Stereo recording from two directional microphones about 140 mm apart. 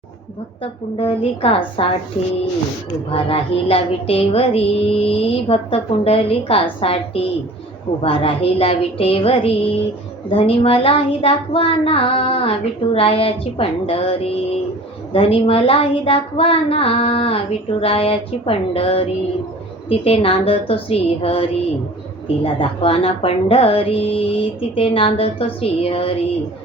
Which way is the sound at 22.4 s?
40° left (ahead or behind).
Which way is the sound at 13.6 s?
40° left (ahead or behind).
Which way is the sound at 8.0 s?
40° left (ahead or behind).